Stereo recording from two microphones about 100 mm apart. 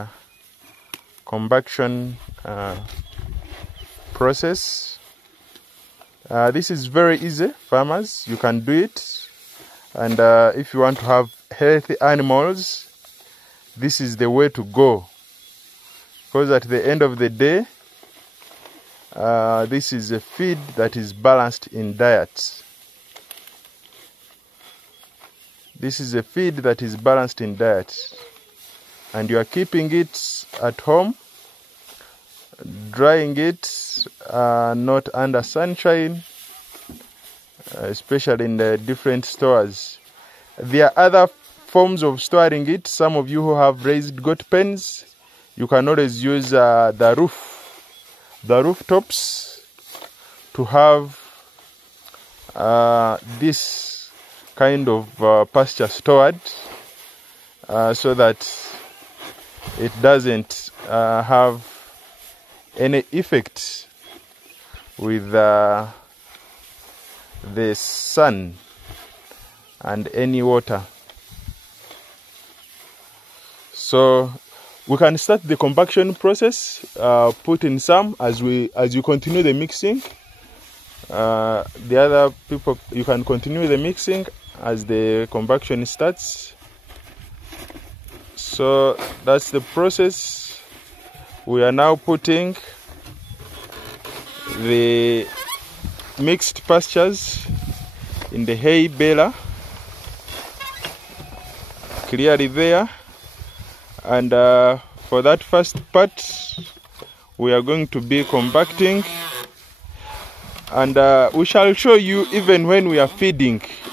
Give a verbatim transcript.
compaction uh, process. Uh, this is very easy, farmers. You can do it. And uh, if you want to have healthy animals, this is the way to go. Because at the end of the day, uh, this is a feed that is balanced in diet. This is a feed that is balanced in diet. And you are keeping it at home, drying it, uh, not under sunshine, uh, especially in the different stores. There are other forms of storing it. Some of you who have raised goat pens, you can always use uh, the roof, the rooftops to have uh, this kind of uh, pasture stored uh, so that it doesn't uh, have any effect with uh, the sun and any water. So we can start the compaction process, uh, put in some as we as you continue the mixing. Uh, the other people, you can continue the mixing as the compaction starts. So that's the process. We are now putting the mixed pastures in the hay baler, clearly there. And uh, for that first part, we are going to be compacting. And uh, we shall show you even when we are feeding.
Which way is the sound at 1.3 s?
20° left (ahead or behind).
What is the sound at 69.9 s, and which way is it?
Speech, 15° left (ahead or behind).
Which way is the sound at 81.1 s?
25° left (ahead or behind).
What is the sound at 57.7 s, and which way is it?
Speech, 15° left (ahead or behind).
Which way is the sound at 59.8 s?
10° left (ahead or behind).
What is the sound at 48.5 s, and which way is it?
Speech, 10° right (ahead or behind).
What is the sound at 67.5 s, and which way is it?
Speech, 20° left (ahead or behind).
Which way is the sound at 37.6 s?
10° left (ahead or behind).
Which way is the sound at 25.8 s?
10° left (ahead or behind).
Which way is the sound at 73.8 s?
15° left (ahead or behind).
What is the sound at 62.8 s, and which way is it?
Speech, 10° left (ahead or behind).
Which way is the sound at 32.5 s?
15° left (ahead or behind).